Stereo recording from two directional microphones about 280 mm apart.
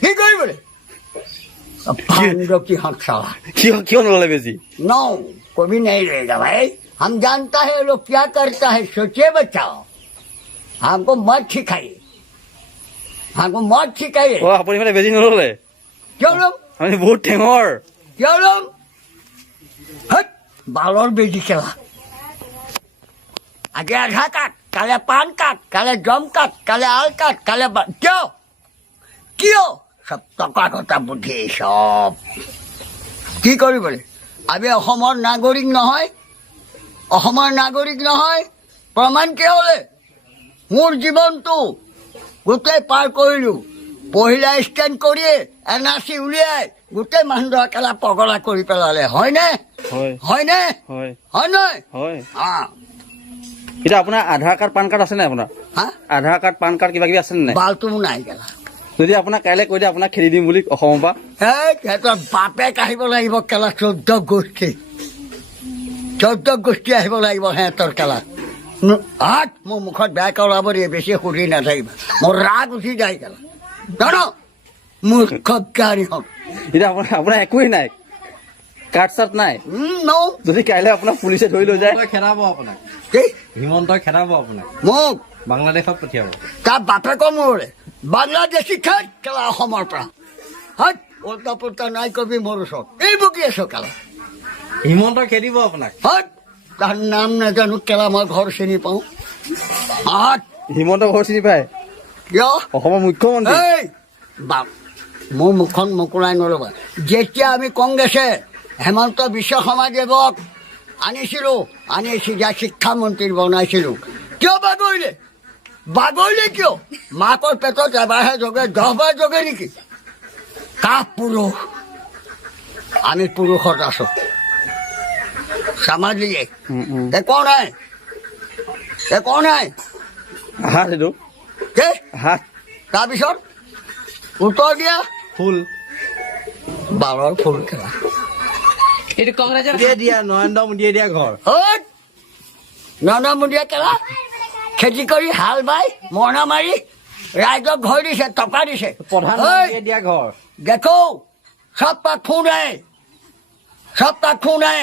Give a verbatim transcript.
ঠিক হয়ে বলে की हक साला क्यों क्यों बोले बेजी नो कभी नहीं रहेगा भाई हम जानता है लोग क्या करता है सोचिए बचाओ हमको मत सिखाइए हमको मत सिखाइए ओ अपनी मेरे बेजी न बोले क्यों लोग हमें बहुत ठेंगोर क्यों लोग हट बालोर बेजी चला आगे आधा काट काले पान काट काले जम काट काले आल काट काले क्यों क्यों सब टका কথা বুদ্ধি সব কি করি বলে আমি অসমৰ নাগৰিক নহয় অসমৰ নাগৰিক নহয় প্ৰমাণ কি হলে মোৰ জীৱনটো গোটেই পাৰ কৰিলো পহিলা ষ্টেণ্ড কৰিয়ে এনআৰচি উলিয়াই গোটেই মানুহৰ একেলা পগলা কৰি পেলালে হয়নে হয় হয়নে হয় হয় নহয় হয় হা এটা আপোনাৰ আধাৰ কাৰ্ড পান কাৰ্ড আছে নাই আপোনাৰ হা আধাৰ কাৰ্ড পান কাৰ্ড কিবা কিবি আছে নাই বালটো নাই গলা যদি আপোনাক কাইলে কৈ দিয়ে আপোনাক খেলি দিম বুলি অসমৰ পৰা এই হেতৰ বাপে কাহিব লাগিব কেলা চৌধ্য গোষ্ঠী চৌধ্য গোষ্ঠী আহিব লাগিব হেতৰ কেলা আঠ মোৰ মুখত বেয়া কলাব দিয়ে বেছি সুধি নাথাকিবা মোৰ ৰাগ উঠি যায় কেলা জানো মূৰ্খ গাড়ী হওক এতিয়া আপোনাৰ আপোনাৰ একোৱেই নাই কাৰ্ড চাৰ্ট নাই যদি কাইলে আপোনাক পুলিচে ধৰি লৈ যায় খেদাব আপোনাক কি হিমন্তই খেদাব আপোনাক মোক বাংলাদেশত পঠিয়াব তাৰ বাপেক মোৰে বাংলাদেশী খাই কেলা অসমৰ পৰা হাত ওলটা পোলটা নাই কবি মোৰ ওচৰত এই বকি আছো কেলা হিমন্ত খেদিব আপোনাক হাত তাৰ নাম নাজানো কেলা মই ঘৰ চিনি পাওঁ হাত হিমন্ত ঘৰ চিনি পায় কিয় অসমৰ মুখ্যমন্ত্ৰী এই বাপ মোৰ মুখখন মুকুলাই নল'বা যেতিয়া আমি কংগ্ৰেছে হেমন্ত বিশ্ব শৰ্মা দেৱক আনিছিলো আনি চিধা শিক্ষামন্ত্ৰী বনাইছিলো কিয় বাগৰিলে বাগৰিলে কিয় মাকৰ পেটত এবাৰহে জগে দহবাৰ জগে নেকি কা পুৰুষ আমি পুৰুষত আছো সমাজ লিয়ে একো নাই একো নাই হাত এইটো কি হাত তাৰপিছত উত্তৰ দিয়া ফুল বাৰৰ ফুল খেলা এইটো কংগ্ৰেছৰ দিয়ে দিয়া নৰেন্দ্ৰ মোদীয়ে দিয়া ঘৰ নৰেন্দ্ৰ মোদীয়ে খেলা খেতি কৰি হাল বাই মৰণা মাৰি ৰাইজক ঘৰ দিছে টকা দিছে প্ৰধানমন্ত্ৰীয়ে দিয়া ঘৰ দেখো সব পাক খুন है सब पाक खून है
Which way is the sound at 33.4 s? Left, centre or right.
Centre.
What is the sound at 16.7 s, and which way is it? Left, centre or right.
Speech, centre.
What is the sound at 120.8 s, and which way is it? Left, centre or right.
Speech, centre.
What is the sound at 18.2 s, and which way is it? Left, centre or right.
A man's voice, centre.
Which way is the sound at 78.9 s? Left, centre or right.
Centre.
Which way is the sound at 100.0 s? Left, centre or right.
Centre.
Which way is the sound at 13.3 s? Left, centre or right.
Centre.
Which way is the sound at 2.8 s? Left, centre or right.
Centre.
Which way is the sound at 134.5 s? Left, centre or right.
Centre.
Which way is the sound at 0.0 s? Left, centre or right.
Centre.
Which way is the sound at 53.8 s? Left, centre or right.
Centre.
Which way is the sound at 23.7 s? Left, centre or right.
Centre.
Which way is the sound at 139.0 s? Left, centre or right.
Left.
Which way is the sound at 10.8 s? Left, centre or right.
Centre.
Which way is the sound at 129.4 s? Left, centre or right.
Centre.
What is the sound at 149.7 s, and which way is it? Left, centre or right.
A man's voice, centre.